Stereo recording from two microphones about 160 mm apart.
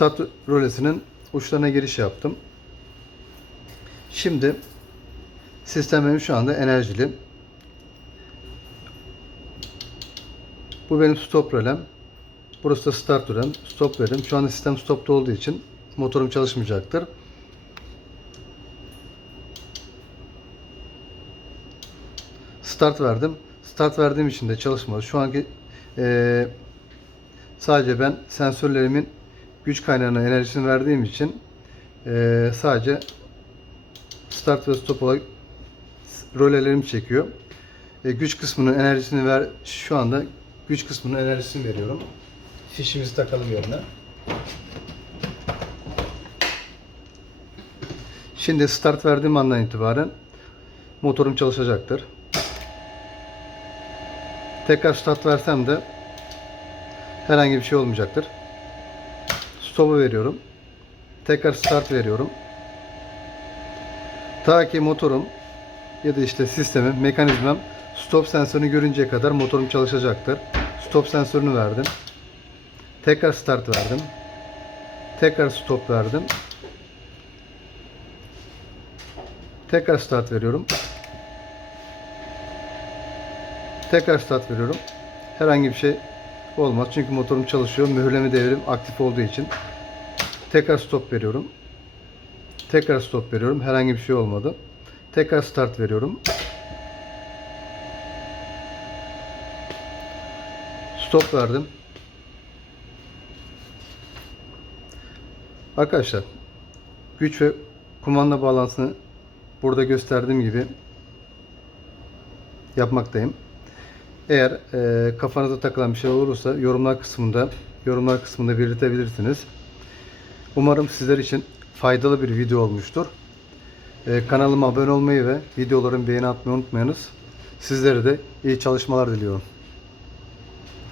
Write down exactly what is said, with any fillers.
Sap rölesinin uçlarına giriş yaptım. Şimdi sistemim şu anda enerjili. Bu benim stop rölem. Burası da start rölem. Stop verdim. Şu anda sistem stopta olduğu için motorum çalışmayacaktır. Start verdim. Start verdiğim için de çalışmadı. Şu anki e, sadece ben sensörlerimin güç kaynağına enerjisini verdiğim için e, sadece start ve stop olarak rölelerimi çekiyor. E, güç kısmının enerjisini ver. Şu anda güç kısmının enerjisini veriyorum. Fişimizi takalım yerine. Şimdi start verdiğim andan itibaren motorum çalışacaktır. Tekrar start versem de herhangi bir şey olmayacaktır. Stop'u veriyorum. Tekrar start veriyorum. Ta ki motorum ya da işte sistemim, mekanizmam stop sensörünü görünceye kadar motorum çalışacaktır. Stop sensörünü verdim. Tekrar start verdim. Tekrar stop verdim. Tekrar start veriyorum. Tekrar start veriyorum. Herhangi bir şey olmaz. Çünkü motorum çalışıyor. Mühürleme devrim aktif olduğu için. Tekrar stop veriyorum. Tekrar stop veriyorum. Herhangi bir şey olmadı. Tekrar start veriyorum. Stop verdim. Arkadaşlar, güç ve kumanda bağlantısını burada gösterdiğim gibi yapmaktayım. Eğer e, kafanıza takılan bir şey olursa yorumlar kısmında yorumlar kısmında belirtebilirsiniz. Umarım sizler için faydalı bir video olmuştur. E, kanalıma abone olmayı ve videolarımı beğeni atmayı unutmayınız. Sizlere de iyi çalışmalar diliyorum.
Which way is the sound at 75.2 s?
10° left (ahead or behind).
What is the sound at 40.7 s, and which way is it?
Speech, 40° left (ahead or behind).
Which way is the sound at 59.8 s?
10° left (ahead or behind).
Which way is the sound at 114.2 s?
5° left (ahead or behind).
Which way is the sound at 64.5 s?
5° left (ahead or behind).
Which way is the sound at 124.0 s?
5° left (ahead or behind).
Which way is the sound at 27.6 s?
5° left (ahead or behind).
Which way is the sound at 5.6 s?
Centre (ahead or behind).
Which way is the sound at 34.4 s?
10° left (ahead or behind).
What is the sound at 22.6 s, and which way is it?
Speech, 5° left (ahead or behind).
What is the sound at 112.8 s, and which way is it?
Speech, 20° left (ahead or behind).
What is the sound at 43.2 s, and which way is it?
Speech, 90° left.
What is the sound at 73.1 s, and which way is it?
Speech, 10° left (ahead or behind).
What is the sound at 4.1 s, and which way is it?
A man's voice, centre (ahead or behind).